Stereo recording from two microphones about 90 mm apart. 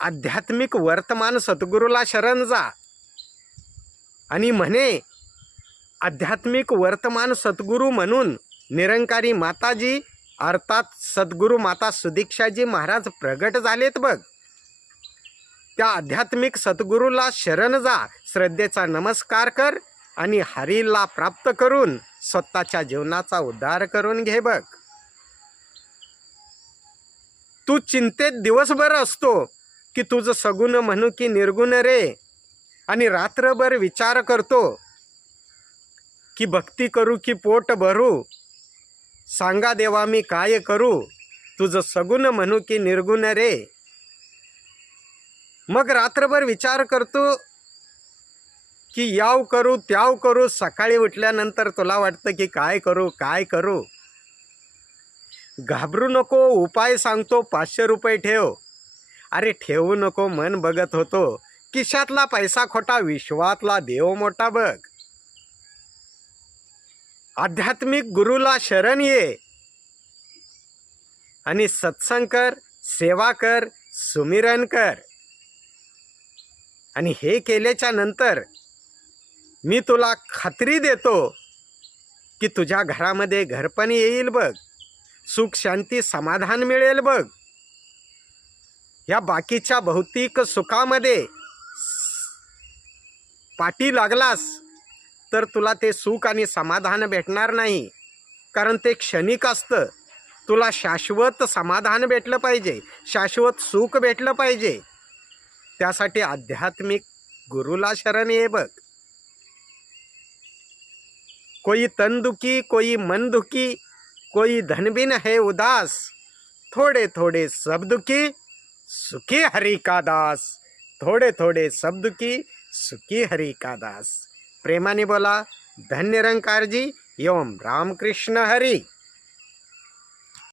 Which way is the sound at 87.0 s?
15° left (ahead or behind).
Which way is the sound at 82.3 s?
15° left (ahead or behind).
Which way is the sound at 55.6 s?
15° left (ahead or behind).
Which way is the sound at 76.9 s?
15° left (ahead or behind).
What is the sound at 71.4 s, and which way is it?
Speech, 15° left (ahead or behind).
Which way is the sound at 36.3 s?
15° left (ahead or behind).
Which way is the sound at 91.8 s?
20° left (ahead or behind).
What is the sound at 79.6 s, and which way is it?
Speech, 15° left (ahead or behind).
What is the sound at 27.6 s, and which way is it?
Speech, 15° left (ahead or behind).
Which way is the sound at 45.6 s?
15° left (ahead or behind).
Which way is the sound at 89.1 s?
15° left (ahead or behind).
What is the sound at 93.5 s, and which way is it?
Speech, 10° left (ahead or behind).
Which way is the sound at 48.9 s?
15° left (ahead or behind).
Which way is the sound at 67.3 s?
15° left (ahead or behind).